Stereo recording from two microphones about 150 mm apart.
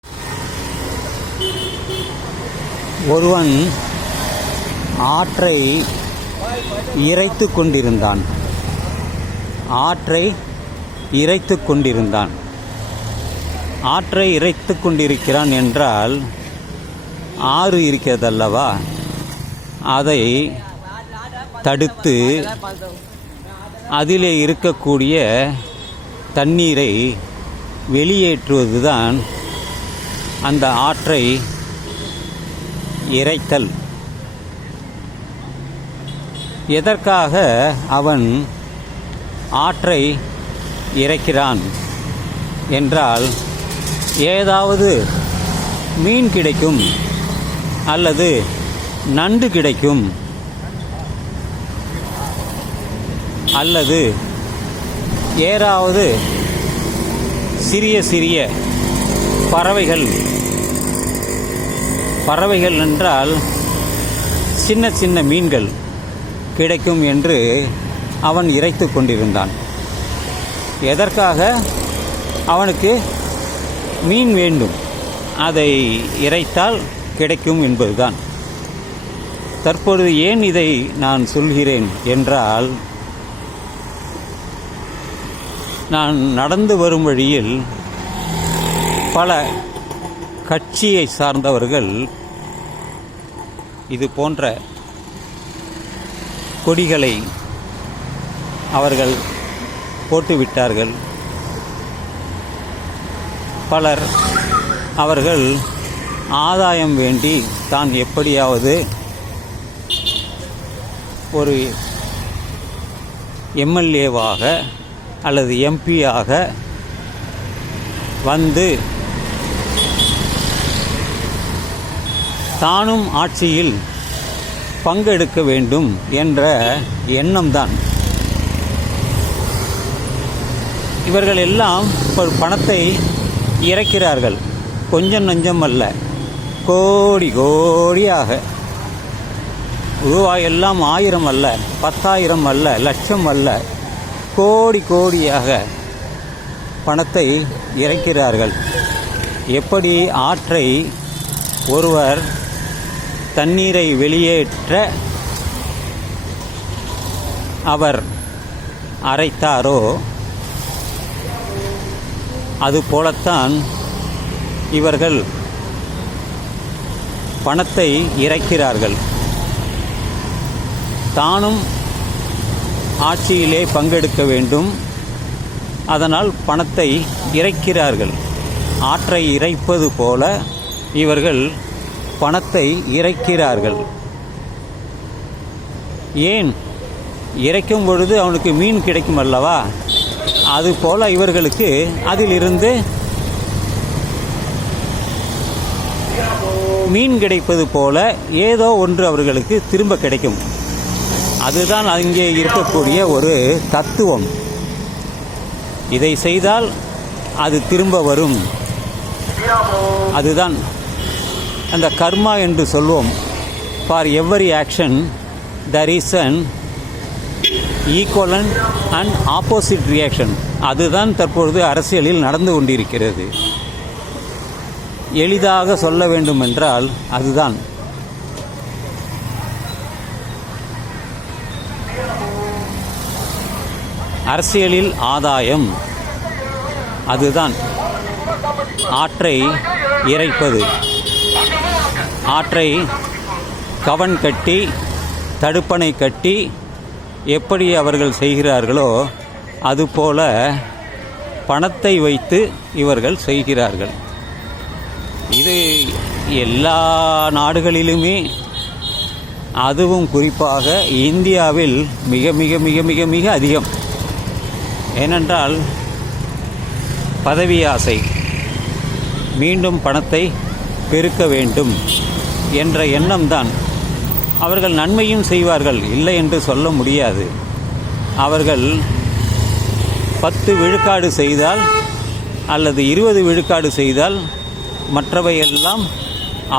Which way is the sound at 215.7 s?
15° left (ahead or behind).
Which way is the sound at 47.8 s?
15° left (ahead or behind).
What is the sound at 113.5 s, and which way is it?
Speech, 20° left (ahead or behind).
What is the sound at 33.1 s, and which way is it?
Speech, 20° left (ahead or behind).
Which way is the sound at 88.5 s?
10° right (ahead or behind).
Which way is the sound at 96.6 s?
20° left (ahead or behind).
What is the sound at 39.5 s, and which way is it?
Speech, 10° left (ahead or behind).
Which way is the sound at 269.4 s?
10° left (ahead or behind).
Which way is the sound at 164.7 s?
20° left (ahead or behind).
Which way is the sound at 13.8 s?
15° left (ahead or behind).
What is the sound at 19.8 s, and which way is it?
Speech, 15° left (ahead or behind).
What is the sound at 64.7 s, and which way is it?
Speech, 15° left (ahead or behind).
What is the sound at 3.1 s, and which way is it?
Speech, 25° left (ahead or behind).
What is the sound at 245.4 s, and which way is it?
Speech, 15° left (ahead or behind).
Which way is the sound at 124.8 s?
15° left (ahead or behind).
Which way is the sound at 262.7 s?
10° left (ahead or behind).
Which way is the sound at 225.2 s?
15° left (ahead or behind).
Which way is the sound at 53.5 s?
15° left (ahead or behind).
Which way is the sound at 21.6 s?
15° left (ahead or behind).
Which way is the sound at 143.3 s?
20° left (ahead or behind).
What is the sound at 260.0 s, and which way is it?
Speech, 25° left (ahead or behind).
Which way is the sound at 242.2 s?
10° left (ahead or behind).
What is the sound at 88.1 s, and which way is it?
Vehicle, 35° right (ahead or behind).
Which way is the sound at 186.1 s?
15° left (ahead or behind).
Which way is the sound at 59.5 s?
10° left (ahead or behind).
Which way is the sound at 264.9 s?
15° left (ahead or behind).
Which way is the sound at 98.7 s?
20° left (ahead or behind).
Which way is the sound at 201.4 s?
10° left (ahead or behind).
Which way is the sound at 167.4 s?
15° left (ahead or behind).